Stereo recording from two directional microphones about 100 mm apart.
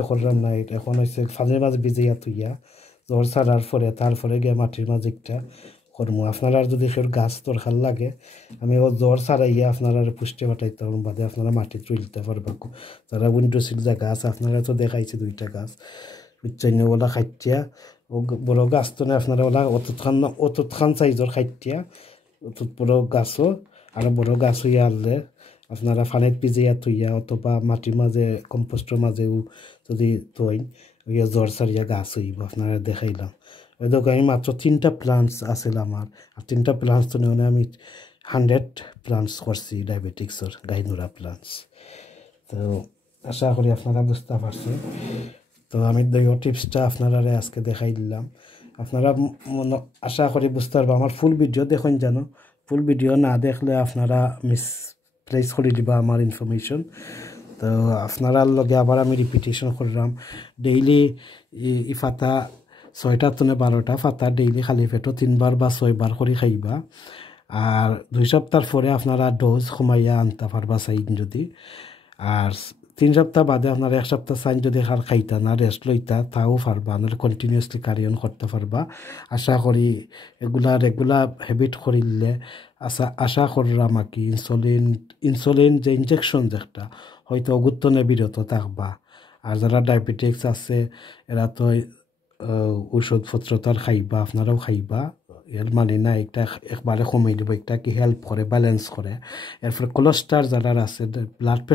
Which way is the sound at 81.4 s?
55° left (ahead or behind).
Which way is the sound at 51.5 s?
40° left (ahead or behind).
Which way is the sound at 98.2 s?
40° left (ahead or behind).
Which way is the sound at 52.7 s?
15° left (ahead or behind).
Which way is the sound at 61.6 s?
45° left (ahead or behind).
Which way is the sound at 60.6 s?
60° left (ahead or behind).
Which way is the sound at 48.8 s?
75° left (ahead or behind).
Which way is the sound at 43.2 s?
85° left.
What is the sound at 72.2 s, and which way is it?
Speech, 90° left.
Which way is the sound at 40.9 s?
50° left (ahead or behind).